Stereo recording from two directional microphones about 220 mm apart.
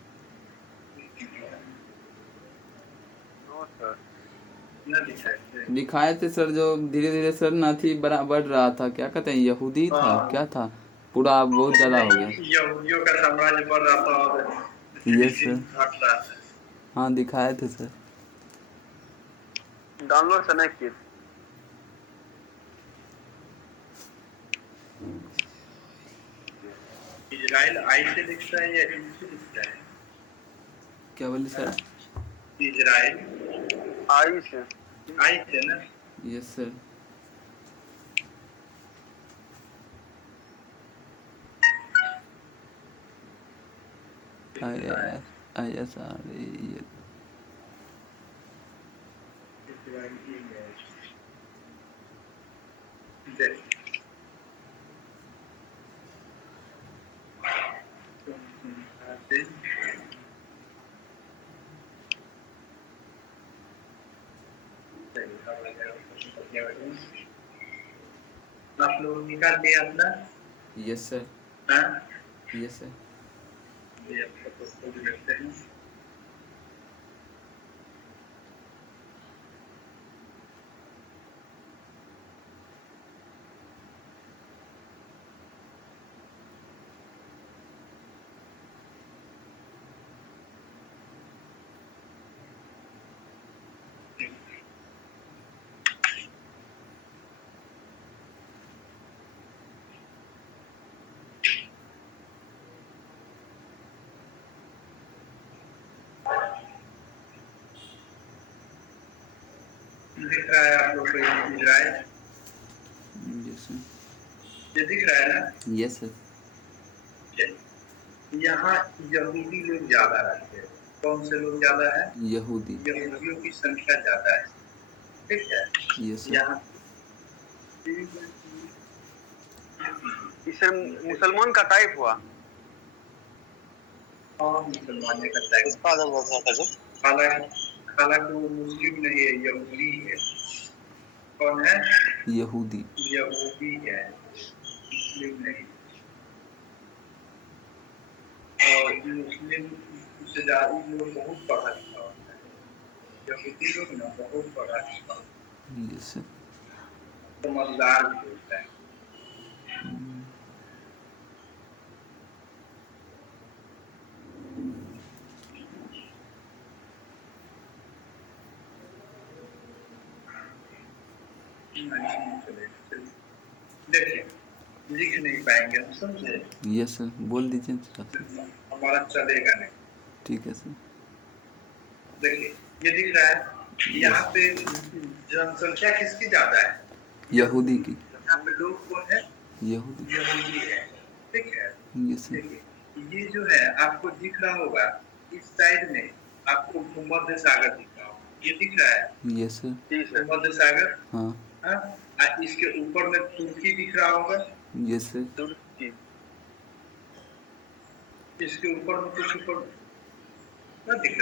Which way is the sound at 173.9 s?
40° left (ahead or behind).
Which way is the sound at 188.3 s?
45° left (ahead or behind).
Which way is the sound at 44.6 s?
Centre (ahead or behind).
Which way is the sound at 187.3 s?
Centre (ahead or behind).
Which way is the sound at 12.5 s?
40° left (ahead or behind).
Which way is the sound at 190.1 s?
40° left (ahead or behind).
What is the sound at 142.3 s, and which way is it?
Speech, centre (ahead or behind).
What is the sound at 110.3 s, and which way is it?
A man's voice, 45° left (ahead or behind).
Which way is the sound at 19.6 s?
40° left (ahead or behind).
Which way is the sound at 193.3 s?
45° left (ahead or behind).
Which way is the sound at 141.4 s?
45° left (ahead or behind).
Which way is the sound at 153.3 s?
40° left (ahead or behind).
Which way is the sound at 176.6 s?
5° right (ahead or behind).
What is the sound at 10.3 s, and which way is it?
Speech, 5° left (ahead or behind).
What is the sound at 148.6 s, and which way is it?
Telephone, 40° left (ahead or behind).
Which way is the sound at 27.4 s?
40° left (ahead or behind).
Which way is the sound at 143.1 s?
45° left (ahead or behind).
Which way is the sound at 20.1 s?
45° left (ahead or behind).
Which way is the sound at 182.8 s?
40° left (ahead or behind).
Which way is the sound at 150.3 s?
45° left (ahead or behind).